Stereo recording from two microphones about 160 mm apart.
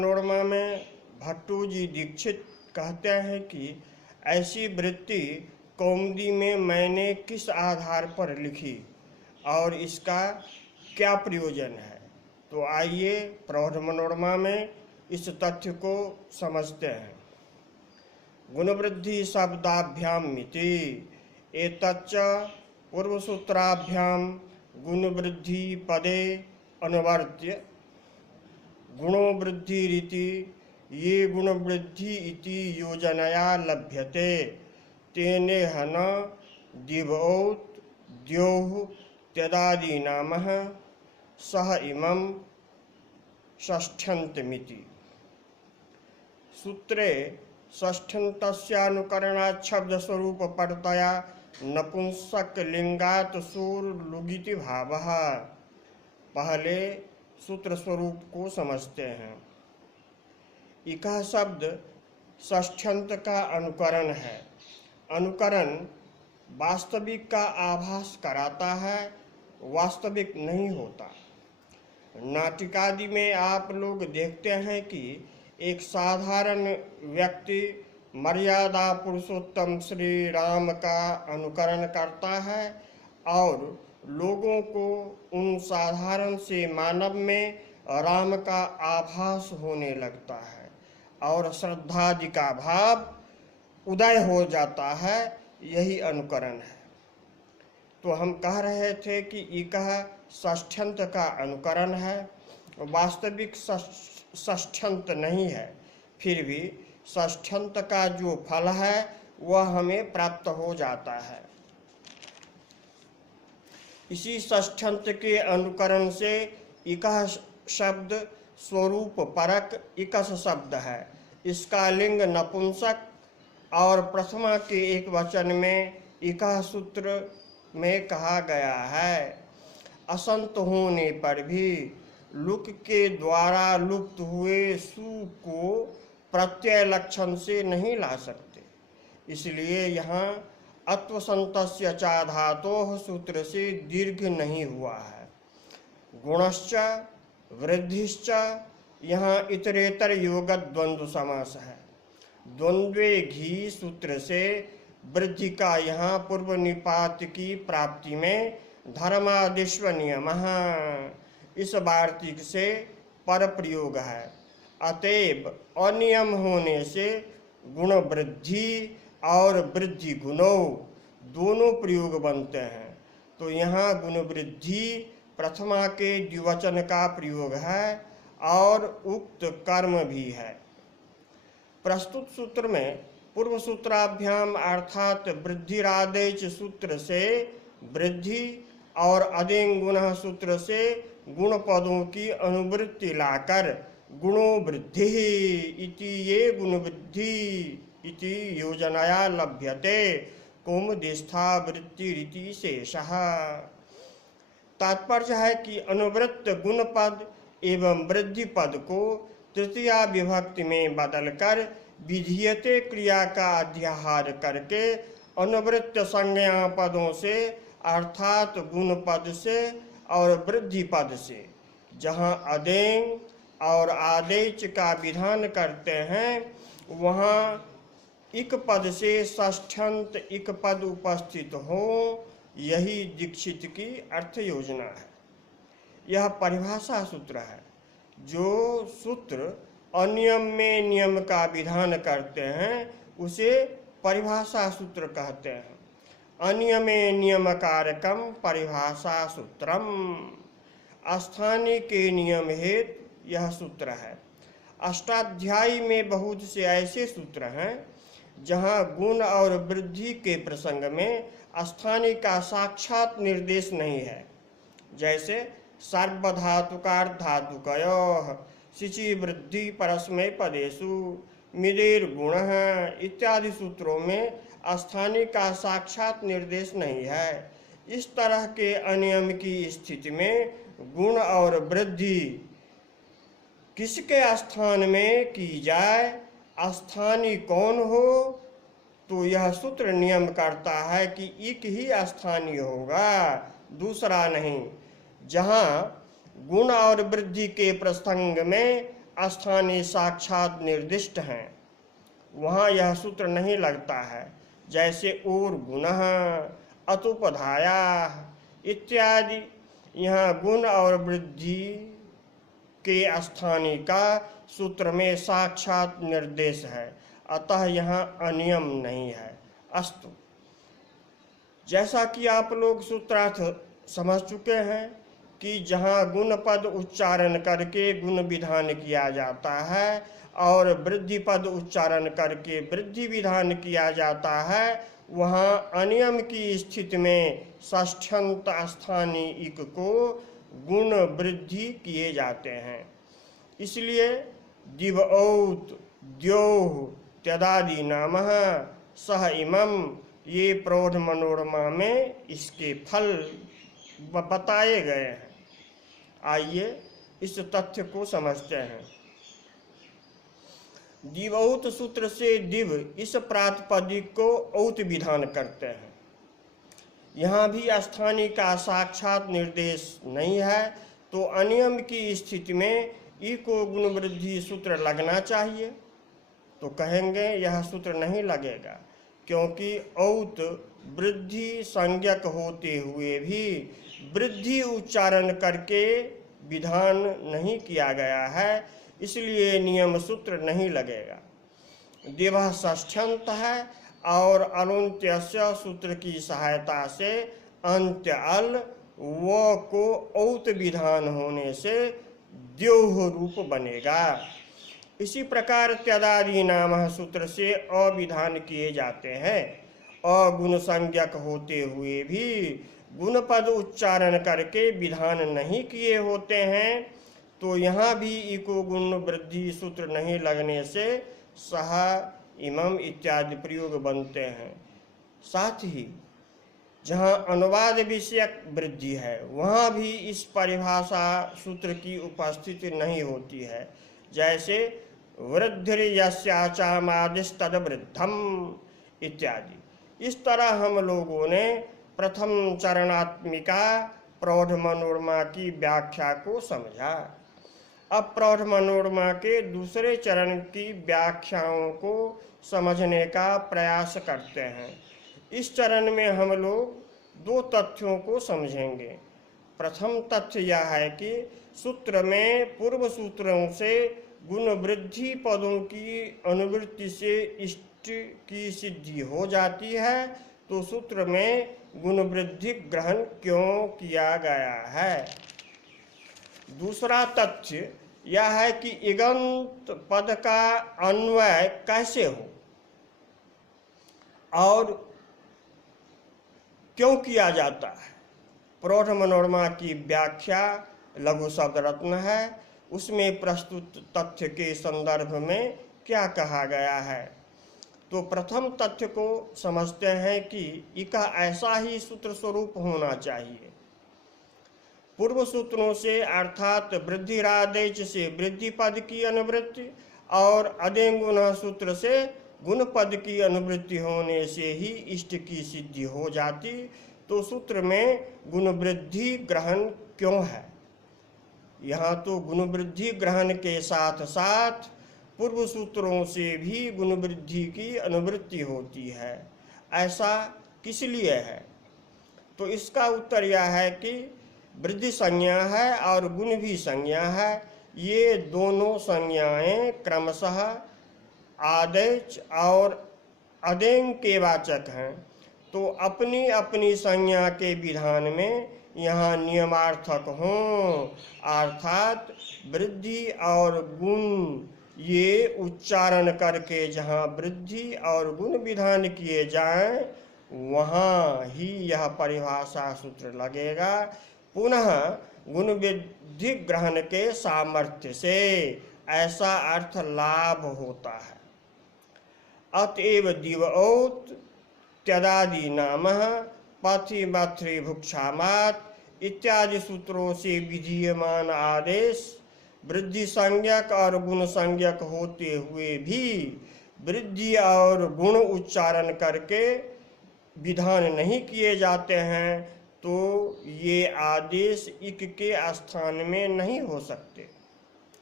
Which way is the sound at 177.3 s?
35° left (ahead or behind).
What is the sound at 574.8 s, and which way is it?
Speech, 25° left (ahead or behind).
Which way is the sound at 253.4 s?
35° left (ahead or behind).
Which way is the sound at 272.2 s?
25° left (ahead or behind).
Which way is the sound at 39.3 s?
25° left (ahead or behind).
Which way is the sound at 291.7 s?
30° left (ahead or behind).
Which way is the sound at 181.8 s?
20° left (ahead or behind).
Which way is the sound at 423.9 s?
25° left (ahead or behind).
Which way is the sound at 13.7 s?
20° left (ahead or behind).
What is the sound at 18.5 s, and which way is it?
A man's voice, 25° left (ahead or behind).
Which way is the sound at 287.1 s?
25° left (ahead or behind).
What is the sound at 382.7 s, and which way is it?
Speech, 25° left (ahead or behind).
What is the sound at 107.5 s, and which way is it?
A man's voice, 25° left (ahead or behind).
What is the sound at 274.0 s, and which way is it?
Speech, 25° left (ahead or behind).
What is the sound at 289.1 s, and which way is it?
A man's voice, 30° left (ahead or behind).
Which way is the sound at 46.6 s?
25° left (ahead or behind).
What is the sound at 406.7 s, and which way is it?
A man's voice, 20° left (ahead or behind).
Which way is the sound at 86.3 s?
25° left (ahead or behind).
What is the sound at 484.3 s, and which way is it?
Speech, 20° left (ahead or behind).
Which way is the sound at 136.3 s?
25° left (ahead or behind).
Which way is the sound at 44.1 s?
20° left (ahead or behind).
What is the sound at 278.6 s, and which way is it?
Speech, 25° left (ahead or behind).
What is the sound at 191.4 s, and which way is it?
Speech, 25° left (ahead or behind).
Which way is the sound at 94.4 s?
25° left (ahead or behind).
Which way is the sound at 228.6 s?
25° left (ahead or behind).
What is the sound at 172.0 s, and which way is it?
A man's voice, 35° left (ahead or behind).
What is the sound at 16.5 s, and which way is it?
A man's voice, 25° left (ahead or behind).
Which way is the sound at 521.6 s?
20° left (ahead or behind).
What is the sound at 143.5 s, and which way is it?
A man's voice, 25° left (ahead or behind).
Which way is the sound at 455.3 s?
25° left (ahead or behind).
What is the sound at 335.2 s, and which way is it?
A man's voice, 25° left (ahead or behind).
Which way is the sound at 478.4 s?
20° left (ahead or behind).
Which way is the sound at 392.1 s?
25° left (ahead or behind).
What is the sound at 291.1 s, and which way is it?
Speech, 75° left (ahead or behind).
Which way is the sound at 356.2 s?
25° left (ahead or behind).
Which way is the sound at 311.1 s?
20° left (ahead or behind).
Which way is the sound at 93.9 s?
70° left (ahead or behind).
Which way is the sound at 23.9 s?
25° left (ahead or behind).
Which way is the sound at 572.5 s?
20° left (ahead or behind).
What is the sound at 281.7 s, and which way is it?
A man's voice, 70° left (ahead or behind).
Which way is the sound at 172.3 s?
20° left (ahead or behind).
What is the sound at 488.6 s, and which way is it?
A man's voice, 35° left (ahead or behind).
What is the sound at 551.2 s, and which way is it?
A man's voice, 25° left (ahead or behind).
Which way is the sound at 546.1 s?
25° left (ahead or behind).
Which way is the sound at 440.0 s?
25° left (ahead or behind).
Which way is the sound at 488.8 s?
20° left (ahead or behind).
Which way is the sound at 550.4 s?
25° left (ahead or behind).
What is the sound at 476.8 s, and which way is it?
Speech, 20° left (ahead or behind).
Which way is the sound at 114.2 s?
20° left (ahead or behind).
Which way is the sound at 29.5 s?
20° left (ahead or behind).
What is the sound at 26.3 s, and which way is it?
Speech, 20° left (ahead or behind).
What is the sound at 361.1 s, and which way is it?
Speech, 20° left (ahead or behind).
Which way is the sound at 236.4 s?
25° left (ahead or behind).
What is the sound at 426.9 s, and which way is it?
A man's voice, 25° left (ahead or behind).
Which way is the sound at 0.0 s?
25° left (ahead or behind).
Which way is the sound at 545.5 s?
35° left (ahead or behind).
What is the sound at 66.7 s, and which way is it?
Speech, 25° left (ahead or behind).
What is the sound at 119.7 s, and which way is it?
Speech, 25° left (ahead or behind).